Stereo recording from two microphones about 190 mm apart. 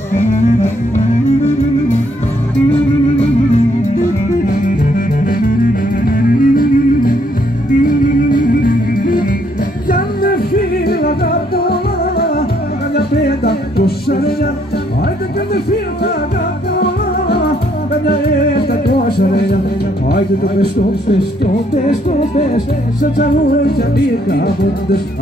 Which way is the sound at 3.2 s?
35° left (ahead or behind).